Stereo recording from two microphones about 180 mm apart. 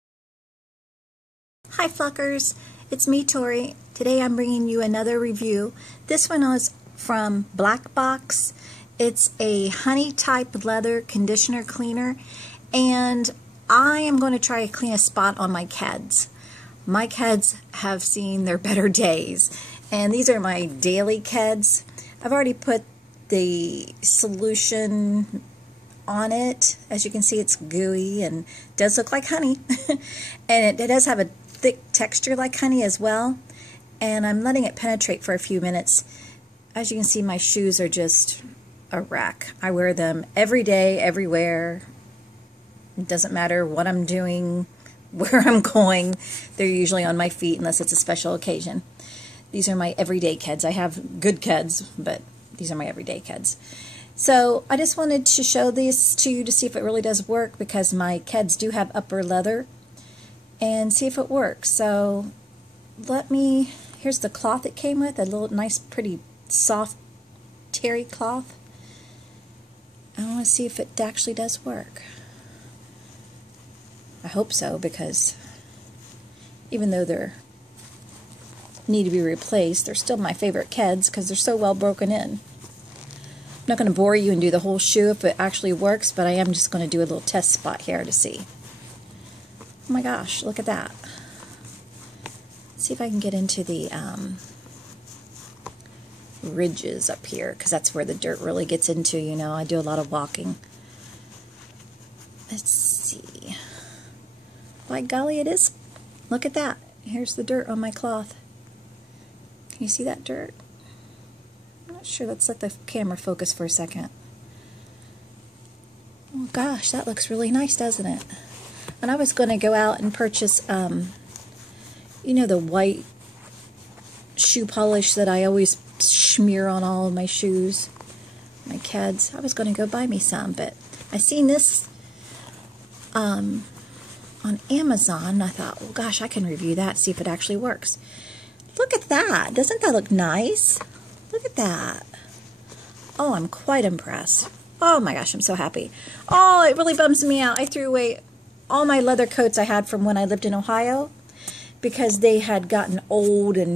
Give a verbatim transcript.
Hi Flockers, it's me Tori. Today I'm bringing you another review. This one is from Black Box. It's a honey type leather conditioner cleaner, and I am going to try to clean a spot on my Keds. My Keds have seen their better days, and these are my daily Keds. I've already put the solution on it. As you can see, it's gooey and does look like honey. And it, it does have a thick texture like honey as well, and I'm letting it penetrate for a few minutes. As you can see, my shoes are just a wreck. I wear them every day, everywhere. It doesn't matter what I'm doing, where I'm going. They're usually on my feet unless it's a special occasion. These are my everyday Keds. I have good Keds, but these are my everyday Keds. So I just wanted to show this to you to see if it really does work, because my Keds do have upper leather, and see if it works. So let me, here's the cloth it came with, a little nice pretty soft terry cloth. I want to see if it actually does work. I hope so, because even though they're need to be replaced, they're still my favorite Keds because they're so well broken in. I'm not going to bore you and do the whole shoe if it actually works, but I am just going to do a little test spot here to see. Oh my gosh, look at that. Let's see if I can get into the um, ridges up here, because that's where the dirt really gets into, you know. I do a lot of walking. Let's see. By golly, it is. Look at that. Here's the dirt on my cloth. Can you see that dirt? I'm not sure. Let's let the camera focus for a second. Oh gosh, that looks really nice, doesn't it? And I was going to go out and purchase, um, you know, the white shoe polish that I always smear on all of my shoes, my Keds. I was going to go buy me some, but I seen this um, on Amazon, and I thought, well, gosh, I can review that, see if it actually works. Look at that. Doesn't that look nice? Look at that. Oh, I'm quite impressed. Oh my gosh, I'm so happy. Oh, it really bums me out. I threw away all my leather coats I had from when I lived in Ohio because they had gotten old and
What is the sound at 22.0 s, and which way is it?
A woman's voice, 10° left (ahead or behind).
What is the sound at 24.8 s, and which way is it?
A woman's voice, centre (ahead or behind).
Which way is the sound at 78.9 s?
Centre (ahead or behind).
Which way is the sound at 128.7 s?
5° right (ahead or behind).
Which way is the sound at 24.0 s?
Centre (ahead or behind).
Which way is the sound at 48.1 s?
5° left (ahead or behind).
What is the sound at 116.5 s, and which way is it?
Speech, 5° right (ahead or behind).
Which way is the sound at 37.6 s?
10° left (ahead or behind).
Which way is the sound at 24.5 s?
20° left (ahead or behind).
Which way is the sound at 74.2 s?
Centre (ahead or behind).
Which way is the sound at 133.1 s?
5° right (ahead or behind).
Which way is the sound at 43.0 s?
5° left (ahead or behind).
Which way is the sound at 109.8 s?
5° right (ahead or behind).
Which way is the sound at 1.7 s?
5° left (ahead or behind).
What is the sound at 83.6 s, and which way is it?
Speech, 5° right (ahead or behind).